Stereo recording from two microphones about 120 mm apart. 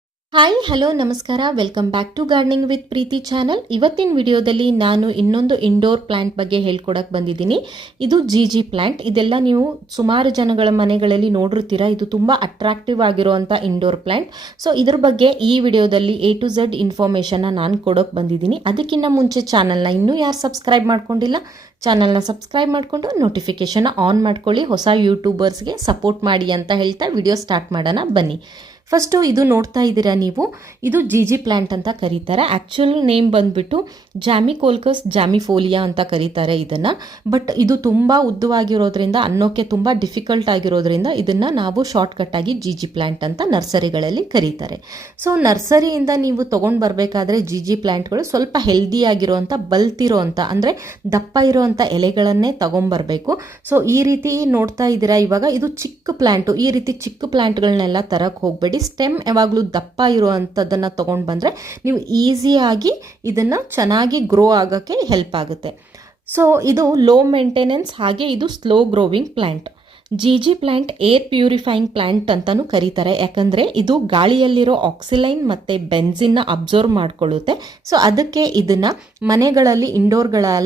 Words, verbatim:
Hi hello ನಮಸ್ಕಾರ, welcome back to gardening with Preethi channel. ಇವತ್ತಿನ ವಿಡಿಯೋದಲ್ಲಿ ನಾನು ಇನ್ನೊಂದು ಇಂಡೋರ್ ಪ್ಲಾಂಟ್ ಬಗ್ಗೆ ಹೇಳ್ಕೊಡಕ್ಕೆ ಬಂದಿದ್ದೀನಿ. ಇದು ಜಿ ಜಿ ಪ್ಲಾಂಟ್. ಇದೆಲ್ಲ ನೀವು ಸುಮಾರು ಜನಗಳ ಮನೆಗಳಲ್ಲಿ ನೋಡಿರ್ತೀರಾ. ಇದು ತುಂಬ ಅಟ್ರಾಕ್ಟಿವ್ ಆಗಿರುವಂಥ ಇಂಡೋರ್ ಪ್ಲಾಂಟ್. ಸೊ ಇದ್ರ ಬಗ್ಗೆ ಈ ವಿಡಿಯೋದಲ್ಲಿ ಎ ಟು ಝೆಡ್ ಇನ್ಫಾರ್ಮೇಷನ್ನ ನಾನು ಕೊಡೋಕೆ ಬಂದಿದ್ದೀನಿ. ಅದಕ್ಕಿಂತ ಮುಂಚೆ ಚಾನಲ್ನ ಇನ್ನೂ ಯಾರು ಸಬ್ಸ್ಕ್ರೈಬ್ ಮಾಡ್ಕೊಂಡಿಲ್ಲ, ಚಾನಲ್ನ ಸಬ್ಸ್ಕ್ರೈಬ್ ಮಾಡಿಕೊಂಡು ನೋಟಿಫಿಕೇಷನ್ ಆನ್ ಮಾಡ್ಕೊಳ್ಳಿ. ಹೊಸ ಯೂಟ್ಯೂಬರ್ಸ್ಗೆ ಸಪೋರ್ಟ್ ಮಾಡಿ ಅಂತ ಹೇಳ್ತಾ ವಿಡಿಯೋ ಸ್ಟಾರ್ಟ್ ಮಾಡೋಣ ಬನ್ನಿ. ಫಸ್ಟು ಇದು ನೋಡ್ತಾ ಇದ್ದೀರಾ ನೀವು, ಇದು ಜಿ ಜಿ ಪ್ಲಾಂಟ್ ಅಂತ ಕರೀತಾರೆ. ಆ್ಯಕ್ಚುಲ್ ನೇಮ್ ಬಂದುಬಿಟ್ಟು ಜಾಮಿಕೋಲ್ಕಸ್ ಜಾಮಿಫೋಲಿಯಾ ಅಂತ ಕರೀತಾರೆ ಇದನ್ನು. ಬಟ್ ಇದು ತುಂಬ ಉದ್ದವಾಗಿರೋದ್ರಿಂದ, ಅನ್ನೋಕ್ಕೆ ತುಂಬ ಡಿಫಿಕಲ್ಟ್ ಆಗಿರೋದ್ರಿಂದ ಇದನ್ನು ನಾವು ಶಾರ್ಟ್ಕಟ್ಟಾಗಿ ಜಿ ಜಿ ಪ್ಲಾಂಟ್ ಅಂತ ನರ್ಸರಿಗಳಲ್ಲಿ ಕರೀತಾರೆ. ಸೊ ನರ್ಸರಿಯಿಂದ ನೀವು ತೊಗೊಂಡು ಬರಬೇಕಾದ್ರೆ ಜಿ ಜಿ ಪ್ಲಾಂಟ್ಗಳು ಸ್ವಲ್ಪ ಹೆಲ್ದಿ ಆಗಿರೋವಂಥ, ಬಲ್ತಿರೋವಂಥ, ಅಂದರೆ ದಪ್ಪ ಇರೋವಂಥ ಎಲೆಗಳನ್ನೇ ತೊಗೊಂಬರಬೇಕು. ಸೊ ಈ ರೀತಿ ನೋಡ್ತಾ ಇದ್ದೀರಾ ಇವಾಗ, ಇದು ಚಿಕ್ಕ ಪ್ಲಾಂಟು. ಈ ರೀತಿ ಚಿಕ್ಕ ಪ್ಲಾಂಟ್ಗಳನ್ನೆಲ್ಲ ತರಕ್ಕೆ ಹೋಗಬೇಡಿ. ಸ್ಟೆಮ್ ಯಾವಾಗಲೂ ದಪ್ಪ ಇರುವಂಥದ್ದನ್ನು ತೊಗೊಂಡು ಬಂದರೆ ನೀವು ಈಸಿಯಾಗಿ ಇದನ್ನು ಚೆನ್ನಾಗಿ ಗ್ರೋ ಆಗೋಕ್ಕೆ ಹೆಲ್ಪ್ ಆಗುತ್ತೆ. ಸೊ ಇದು ಲೋ ಮೇಂಟೆನೆನ್ಸ್, ಹಾಗೆ ಇದು slow growing plant. G G plant air purifying plant ಅಂತಲೂ ಕರೀತಾರೆ. ಯಾಕಂದರೆ ಇದು ಗಾಳಿಯಲ್ಲಿರೋ ಆಕ್ಸಿಲೈನ್ ಮತ್ತು ಬೆನ್ಸಿನ್ನ ಅಬ್ಸರ್ವ್ ಮಾಡ್ಕೊಳ್ಳುತ್ತೆ. ಸೊ ಅದಕ್ಕೆ ಇದನ್ನು ಮನೆಗಳಲ್ಲಿ, ಇಂಡೋರ್ಗಳಲ್ಲಿ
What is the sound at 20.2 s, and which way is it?
A woman's voice, 35° right (ahead or behind).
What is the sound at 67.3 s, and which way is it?
A woman's voice, 45° right (ahead or behind).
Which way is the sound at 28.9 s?
30° right (ahead or behind).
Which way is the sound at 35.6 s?
45° right (ahead or behind).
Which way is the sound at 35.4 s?
30° right (ahead or behind).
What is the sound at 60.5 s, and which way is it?
Speech, 35° right (ahead or behind).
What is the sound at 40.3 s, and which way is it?
A woman's voice, 40° right (ahead or behind).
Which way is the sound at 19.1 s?
30° right (ahead or behind).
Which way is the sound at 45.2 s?
20° right (ahead or behind).